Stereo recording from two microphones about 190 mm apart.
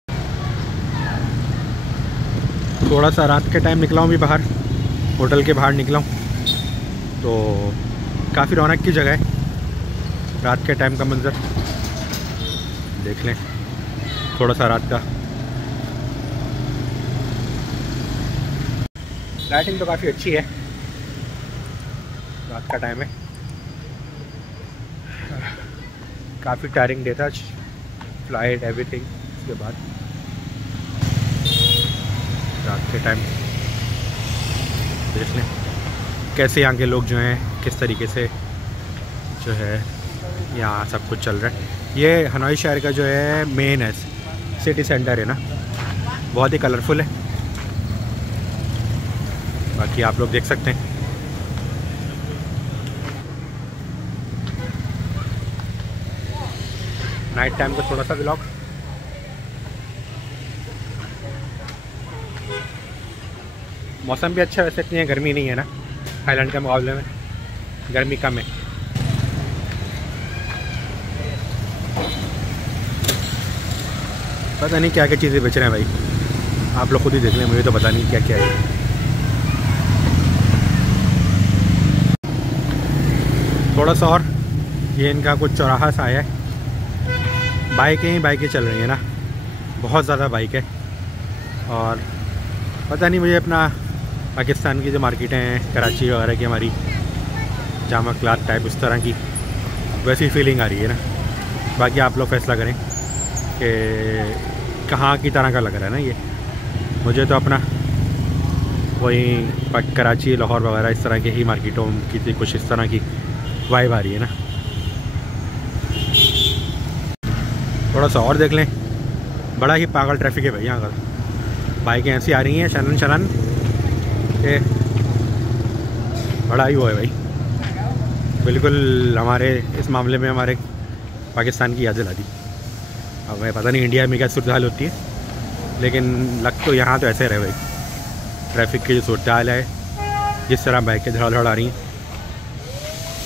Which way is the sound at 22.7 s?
5° left (ahead or behind).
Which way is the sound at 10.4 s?
Centre (ahead or behind).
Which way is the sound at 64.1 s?
5° right (ahead or behind).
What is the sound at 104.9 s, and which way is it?
Speech, 5° right (ahead or behind).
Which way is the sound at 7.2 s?
10° left (ahead or behind).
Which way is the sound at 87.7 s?
5° right (ahead or behind).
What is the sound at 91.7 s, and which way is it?
Speech, centre (ahead or behind).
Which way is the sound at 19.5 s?
Centre (ahead or behind).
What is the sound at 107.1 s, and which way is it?
Speech, 10° right (ahead or behind).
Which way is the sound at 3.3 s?
5° left (ahead or behind).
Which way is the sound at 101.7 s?
5° right (ahead or behind).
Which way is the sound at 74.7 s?
15° right (ahead or behind).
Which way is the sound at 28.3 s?
Centre (ahead or behind).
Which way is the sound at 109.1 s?
10° right (ahead or behind).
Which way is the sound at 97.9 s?
Centre (ahead or behind).